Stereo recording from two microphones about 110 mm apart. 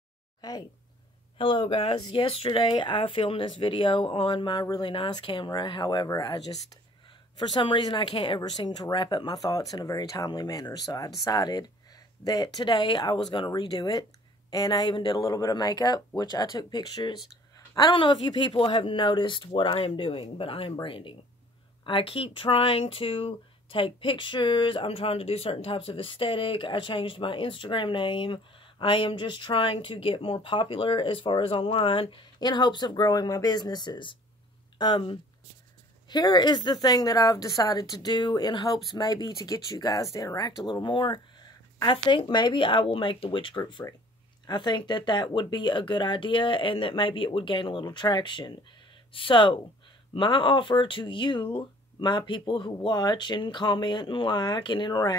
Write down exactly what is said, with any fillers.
Hey, hello guys. Yesterday I filmed this video on my really nice camera. However, I just, for some reason, I can't ever seem to wrap up my thoughts in a very timely manner. So I decided that today I was going to redo it. And I even did a little bit of makeup, which I took pictures. I don't know if you people have noticed what I am doing, but I am branding. I keep trying to take pictures. I'm trying to do certain types of aesthetic. I changed my Instagram name. I am just trying to get more popular as far as online in hopes of growing my businesses. Um, here is the thing that I've decided to do in hopes maybe to get you guys to interact a little more. I think maybe I will make the witch group free. I think that that would be a good idea and that maybe it would gain a little traction. So, my offer to you, my people who watch and comment and like and interact,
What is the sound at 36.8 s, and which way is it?
Speech, 35° left (ahead or behind).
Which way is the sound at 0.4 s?
35° left (ahead or behind).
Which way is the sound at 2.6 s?
45° left (ahead or behind).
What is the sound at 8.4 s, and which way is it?
Speech, 40° left (ahead or behind).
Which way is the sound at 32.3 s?
40° left (ahead or behind).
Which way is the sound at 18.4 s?
45° left (ahead or behind).